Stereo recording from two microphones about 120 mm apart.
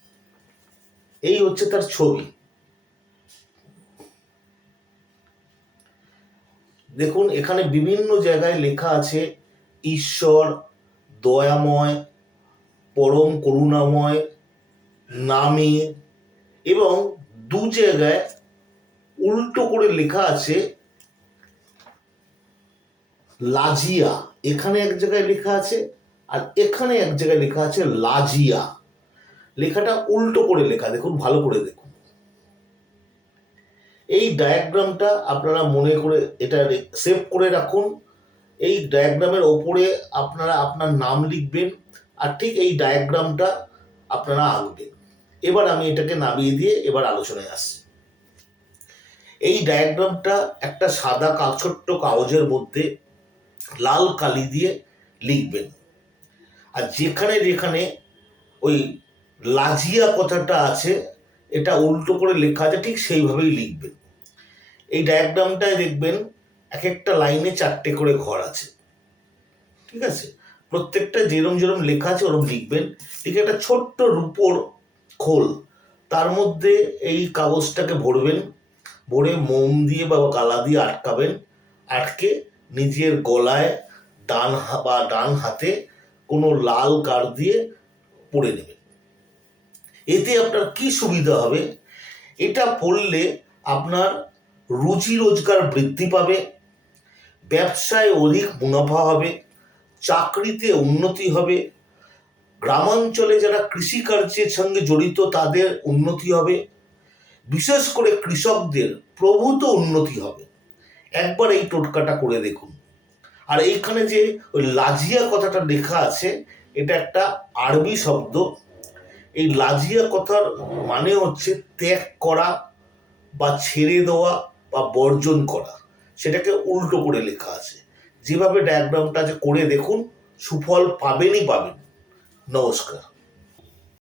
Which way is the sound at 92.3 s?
15° right (ahead or behind).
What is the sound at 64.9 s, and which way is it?
Speech, 15° right (ahead or behind).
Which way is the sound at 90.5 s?
20° right (ahead or behind).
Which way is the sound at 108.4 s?
40° left (ahead or behind).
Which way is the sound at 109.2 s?
30° left (ahead or behind).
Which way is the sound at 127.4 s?
25° right (ahead or behind).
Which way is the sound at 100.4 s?
20° right (ahead or behind).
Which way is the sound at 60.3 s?
20° right (ahead or behind).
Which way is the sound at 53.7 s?
20° right (ahead or behind).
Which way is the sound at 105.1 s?
25° left (ahead or behind).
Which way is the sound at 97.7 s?
30° left (ahead or behind).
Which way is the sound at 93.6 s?
30° left (ahead or behind).